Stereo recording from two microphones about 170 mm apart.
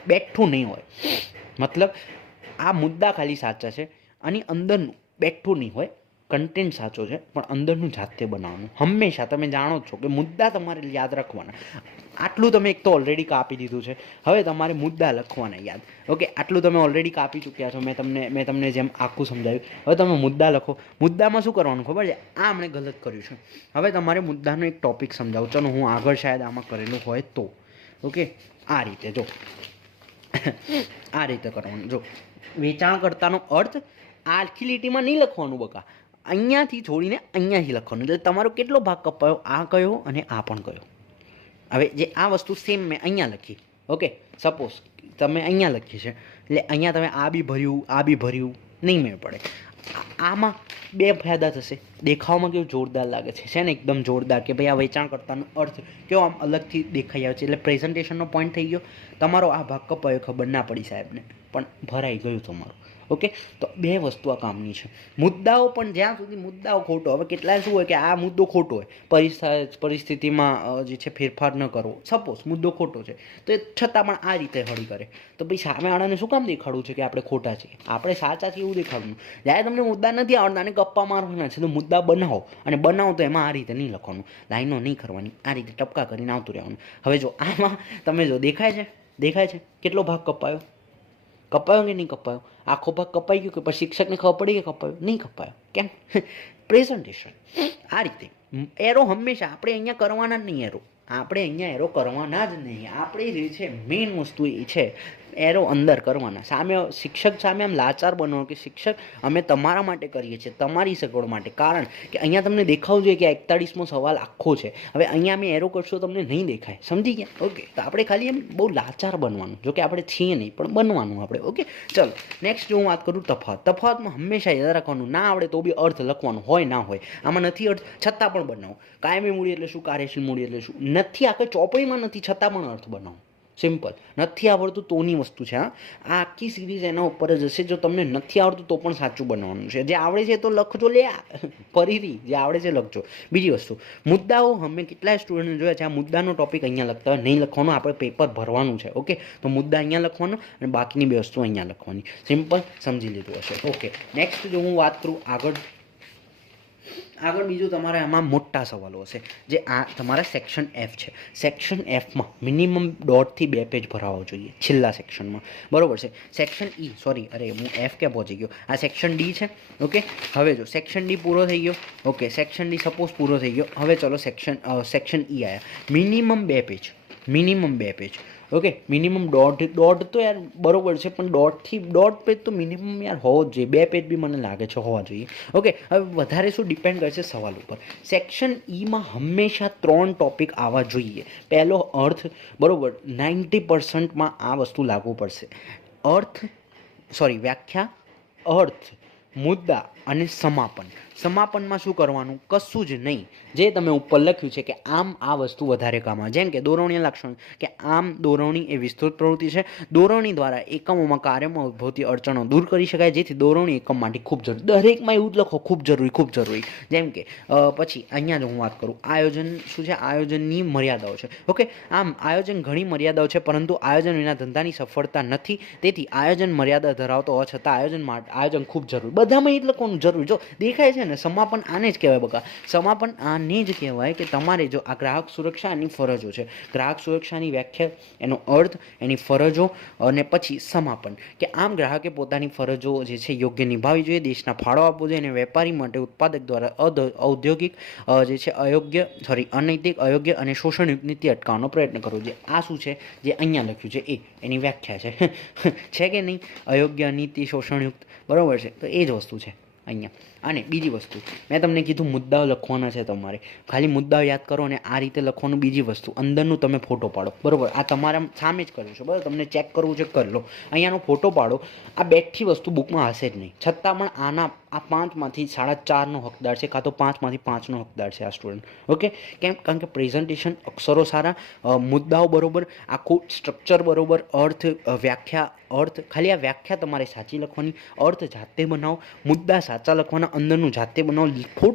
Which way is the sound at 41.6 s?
55° left (ahead or behind).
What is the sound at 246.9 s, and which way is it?
Speech, 60° left (ahead or behind).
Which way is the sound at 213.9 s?
40° left (ahead or behind).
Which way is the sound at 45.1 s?
45° left (ahead or behind).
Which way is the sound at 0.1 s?
45° left (ahead or behind).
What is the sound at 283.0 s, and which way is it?
Speech, 40° left (ahead or behind).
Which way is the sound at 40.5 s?
45° left (ahead or behind).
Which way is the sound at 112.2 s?
50° left (ahead or behind).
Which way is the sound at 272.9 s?
45° left (ahead or behind).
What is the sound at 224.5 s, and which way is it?
Speech, 50° left (ahead or behind).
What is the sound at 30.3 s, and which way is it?
Speech, 65° left (ahead or behind).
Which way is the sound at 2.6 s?
60° left (ahead or behind).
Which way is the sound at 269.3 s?
40° left (ahead or behind).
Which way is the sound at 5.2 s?
40° left (ahead or behind).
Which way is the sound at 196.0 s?
65° left (ahead or behind).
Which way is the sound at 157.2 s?
55° left (ahead or behind).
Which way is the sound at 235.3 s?
35° left (ahead or behind).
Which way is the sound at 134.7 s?
35° left (ahead or behind).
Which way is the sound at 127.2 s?
60° left (ahead or behind).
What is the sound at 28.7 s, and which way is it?
Speech, 55° left (ahead or behind).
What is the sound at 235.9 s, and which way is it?
Speech, 50° left (ahead or behind).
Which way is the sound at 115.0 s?
50° left (ahead or behind).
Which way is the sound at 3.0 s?
45° left (ahead or behind).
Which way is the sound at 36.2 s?
65° left (ahead or behind).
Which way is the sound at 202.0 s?
60° left (ahead or behind).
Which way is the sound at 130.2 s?
35° left (ahead or behind).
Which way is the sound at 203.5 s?
35° left (ahead or behind).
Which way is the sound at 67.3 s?
50° left (ahead or behind).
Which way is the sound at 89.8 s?
35° left (ahead or behind).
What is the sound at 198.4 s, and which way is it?
Speech, 40° left (ahead or behind).